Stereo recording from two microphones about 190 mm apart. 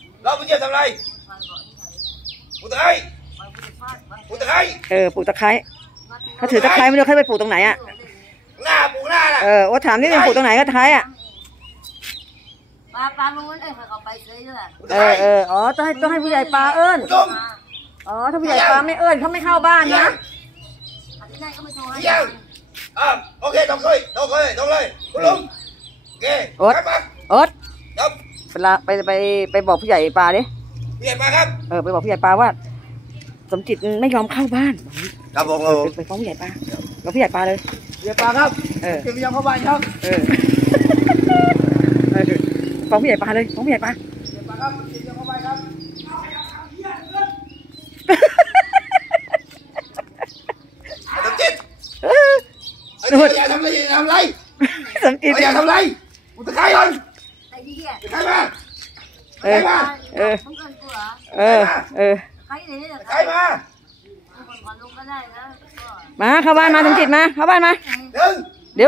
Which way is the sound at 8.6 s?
10° right (ahead or behind).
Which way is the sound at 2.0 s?
40° right (ahead or behind).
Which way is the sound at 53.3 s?
35° right (ahead or behind).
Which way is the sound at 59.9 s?
5° left (ahead or behind).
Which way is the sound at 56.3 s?
5° right (ahead or behind).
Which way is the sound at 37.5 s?
30° right (ahead or behind).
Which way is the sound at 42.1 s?
Centre (ahead or behind).